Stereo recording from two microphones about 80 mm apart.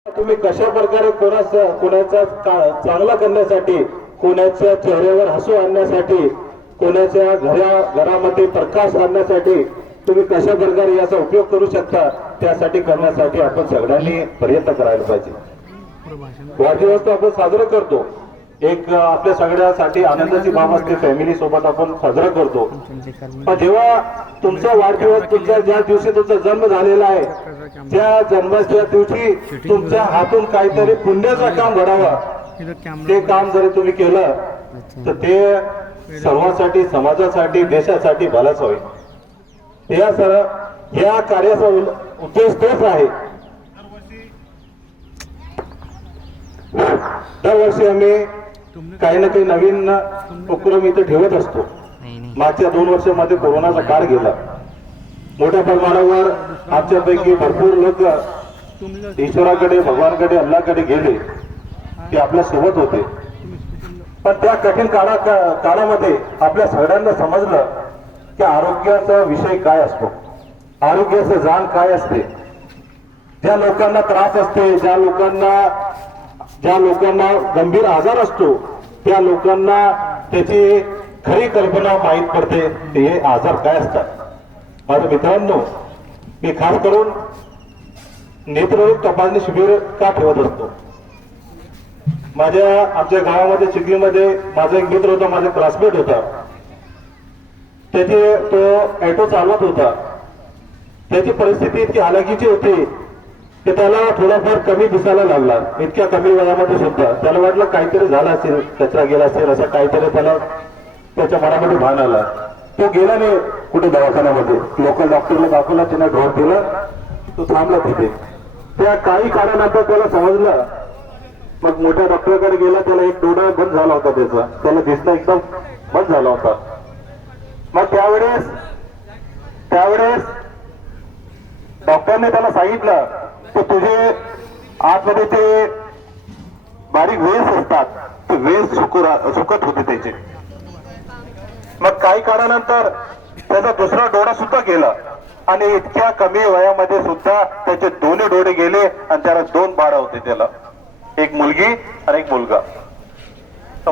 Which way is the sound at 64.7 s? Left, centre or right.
Left.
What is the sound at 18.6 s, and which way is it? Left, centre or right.
Speech, centre.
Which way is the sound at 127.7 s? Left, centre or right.
Right.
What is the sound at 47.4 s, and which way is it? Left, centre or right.
A man's voice, centre.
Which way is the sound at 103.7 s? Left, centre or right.
Centre.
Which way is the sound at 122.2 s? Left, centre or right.
Right.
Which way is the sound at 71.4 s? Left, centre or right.
Left.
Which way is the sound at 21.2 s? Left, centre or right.
Centre.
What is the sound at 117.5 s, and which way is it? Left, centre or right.
A man's voice, right.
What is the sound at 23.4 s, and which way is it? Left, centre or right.
A man's voice, centre.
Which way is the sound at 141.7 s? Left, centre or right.
Right.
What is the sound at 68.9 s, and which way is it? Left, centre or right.
A man's voice, right.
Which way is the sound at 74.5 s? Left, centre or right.
Centre.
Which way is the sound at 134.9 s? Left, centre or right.
Right.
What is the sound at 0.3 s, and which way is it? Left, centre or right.
A man's voice, centre.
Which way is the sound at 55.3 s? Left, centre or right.
Centre.